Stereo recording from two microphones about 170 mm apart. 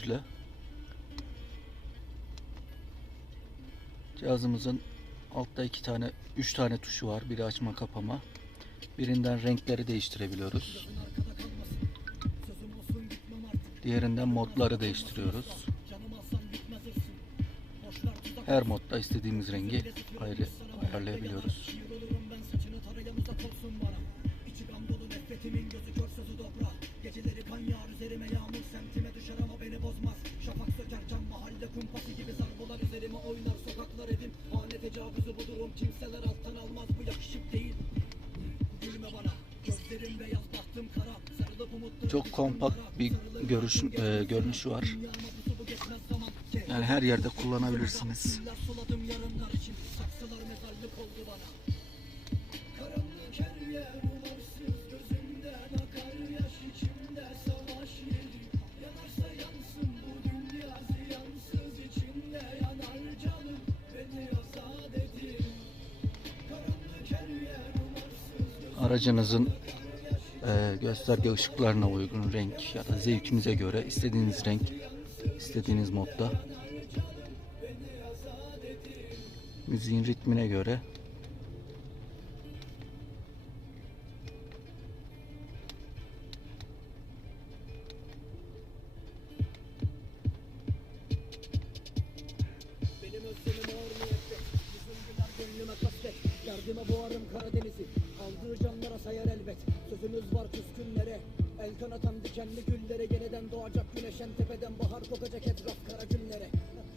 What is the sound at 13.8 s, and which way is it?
Speech, 5° left (ahead or behind).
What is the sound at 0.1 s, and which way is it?
Speech, 5° left (ahead or behind).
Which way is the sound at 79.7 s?
20° left (ahead or behind).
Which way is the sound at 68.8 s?
5° left (ahead or behind).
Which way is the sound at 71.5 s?
5° left (ahead or behind).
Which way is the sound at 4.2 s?
10° left (ahead or behind).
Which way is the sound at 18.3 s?
10° left (ahead or behind).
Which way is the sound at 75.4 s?
20° left (ahead or behind).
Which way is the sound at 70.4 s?
20° left (ahead or behind).